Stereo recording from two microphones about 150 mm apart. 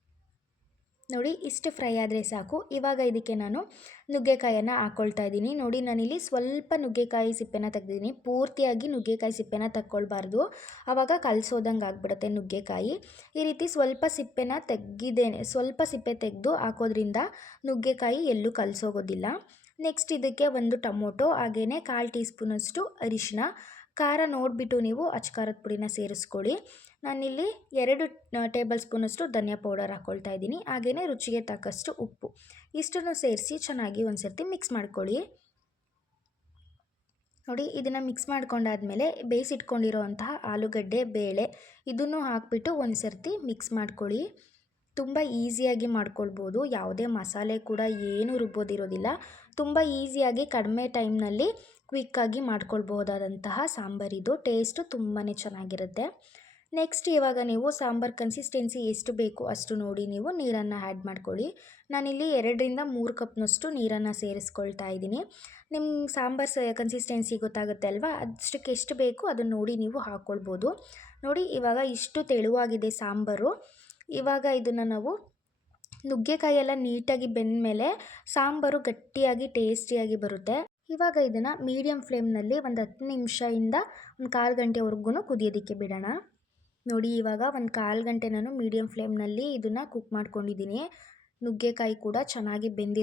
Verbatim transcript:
ನೋಡಿ ಇಷ್ಟು ಫ್ರೈ ಆದರೆ ಸಾಕು. ಇವಾಗ ಇದಕ್ಕೆ ನಾನು ನುಗ್ಗೆಕಾಯನ್ನು ಹಾಕ್ಕೊಳ್ತಾ ಇದ್ದೀನಿ. ನೋಡಿ ನಾನಿಲ್ಲಿ ಸ್ವಲ್ಪ ನುಗ್ಗೆಕಾಯಿ ಸಿಪ್ಪೆನ ತೆಗೆದಿದ್ದೀನಿ. ಪೂರ್ತಿಯಾಗಿ ನುಗ್ಗೆಕಾಯಿ ಸಿಪ್ಪೆನ ತಕ್ಕೊಳ್ಬಾರ್ದು, ಆವಾಗ ಕಲಸೋದಂಗೆ ಆಗಿಬಿಡುತ್ತೆ ನುಗ್ಗೆಕಾಯಿ. ಈ ರೀತಿ ಸ್ವಲ್ಪ ಸಿಪ್ಪೆನ ತೆಗೆದೇನೆ ಸ್ವಲ್ಪ ಸಿಪ್ಪೆ ತೆಗೆದು ಹಾಕೋದ್ರಿಂದ ನುಗ್ಗೆಕಾಯಿ ಎಲ್ಲೂ ಕಲಸೋಗೋದಿಲ್ಲ. ನೆಕ್ಸ್ಟ್ ಇದಕ್ಕೆ ಒಂದು ಟೊಮೊಟೊ, ಹಾಗೆಯೇ ಕಾಲು ಟೀ ಸ್ಪೂನಷ್ಟು ಅರಿಶಿನ. ಖಾರ ನೋಡಿಬಿಟ್ಟು ನೀವು ಅಚ್ಚ ಖಾರದ ಪುಡಿನ ಸೇರಿಸ್ಕೊಳ್ಳಿ. ನಾನಿಲ್ಲಿ ಎರಡು ಟೇಬಲ್ ಸ್ಪೂನಷ್ಟು ಧನಿಯಾ ಪೌಡರ್ ಹಾಕ್ಕೊಳ್ತಾ ಇದ್ದೀನಿ. ಹಾಗೆಯೇ ರುಚಿಗೆ ತಕ್ಕಷ್ಟು ಉಪ್ಪು. ಇಷ್ಟನ್ನು ಸೇರಿಸಿ ಚೆನ್ನಾಗಿ ಒಂದು ಸರ್ತಿ ಮಿಕ್ಸ್ ಮಾಡ್ಕೊಳ್ಳಿ. ನೋಡಿ ಇದನ್ನು ಮಿಕ್ಸ್ ಮಾಡ್ಕೊಂಡಾದ್ಮೇಲೆ ಬೇಯಿಸಿಟ್ಕೊಂಡಿರೋ ಅಂತಹ ಆಲೂಗಡ್ಡೆ, ಬೇಳೆ ಇದನ್ನು ಹಾಕಿಬಿಟ್ಟು ಒಂದು ಸರ್ತಿ ಮಿಕ್ಸ್ ಮಾಡ್ಕೊಳ್ಳಿ. ತುಂಬ ಈಸಿಯಾಗಿ ಮಾಡ್ಕೊಳ್ಬೋದು, ಯಾವುದೇ ಮಸಾಲೆ ಕೂಡ ಏನೂ ರುಬ್ಬೋದಿರೋದಿಲ್ಲ. ತುಂಬ ಈಸಿಯಾಗಿ ಕಡಿಮೆ ಟೈಮ್ನಲ್ಲಿ ಕ್ವಿಕ್ಕಾಗಿ ಮಾಡ್ಕೊಳ್ಬಹುದಾದಂತಹ ಸಾಂಬಾರಿದು. ಟೇಸ್ಟು ತುಂಬಾ ಚೆನ್ನಾಗಿರುತ್ತೆ. ನೆಕ್ಸ್ಟ್ ಇವಾಗ ನೀವು ಸಾಂಬಾರು ಕನ್ಸಿಸ್ಟೆನ್ಸಿ ಎಷ್ಟು ಬೇಕು ಅಷ್ಟು ನೋಡಿ ನೀವು ನೀರನ್ನು ಆ್ಯಡ್ ಮಾಡ್ಕೊಳ್ಳಿ. ನಾನಿಲ್ಲಿ ಎರಡರಿಂದ ಮೂರು ಕಪ್ನಷ್ಟು ನೀರನ್ನು ಸೇರಿಸ್ಕೊಳ್ತಾ ಇದ್ದೀನಿ. ನಿಮ್ಮ ಸಾಂಬಾರು ಸ ಕನ್ಸಿಸ್ಟೆನ್ಸಿ ಗೊತ್ತಾಗುತ್ತೆ ಅಲ್ವಾ, ಅಷ್ಟಕ್ಕೆ ಎಷ್ಟು ಬೇಕು ಅದನ್ನು ನೋಡಿ ನೀವು ಹಾಕ್ಕೊಳ್ಬೋದು. ನೋಡಿ ಇವಾಗ ಇಷ್ಟು ತೆಳುವಾಗಿದೆ ಸಾಂಬಾರು. ಇವಾಗ ಇದನ್ನು ನಾವು ನುಗ್ಗೆಕಾಯಿ ಎಲ್ಲ ನೀಟಾಗಿ ಬೆಂದ ಮೇಲೆ ಸಾಂಬಾರು ಗಟ್ಟಿಯಾಗಿ ಟೇಸ್ಟಿಯಾಗಿ ಬರುತ್ತೆ. ಇವಾಗ ಇದನ್ನು ಮೀಡಿಯಮ್ ಫ್ಲೇಮ್ನಲ್ಲಿ ಒಂದು ಹತ್ತು ನಿಮಿಷದಿಂದ ಒಂದು ಕಾಲು ಗಂಟೆವರೆಗೂ ಕುದಿಯೋದಕ್ಕೆ ಬಿಡೋಣ. ನೋಡಿ ಇವಾಗ ಒಂದು ಕಾಲು ಗಂಟೆ ನಾನು ಮೀಡಿಯಮ್ ಫ್ಲೇಮ್ನಲ್ಲಿ ಇದನ್ನು ಕುಕ್ ಮಾಡ್ಕೊಂಡಿದ್ದೀನಿ. ನುಗ್ಗೆಕಾಯಿ ಕೂಡ ಚೆನ್ನಾಗಿ ಬೆಂದಿದೆ.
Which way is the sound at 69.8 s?
20° left (ahead or behind).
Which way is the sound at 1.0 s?
20° left (ahead or behind).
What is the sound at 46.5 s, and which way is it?
A woman's voice, 20° left (ahead or behind).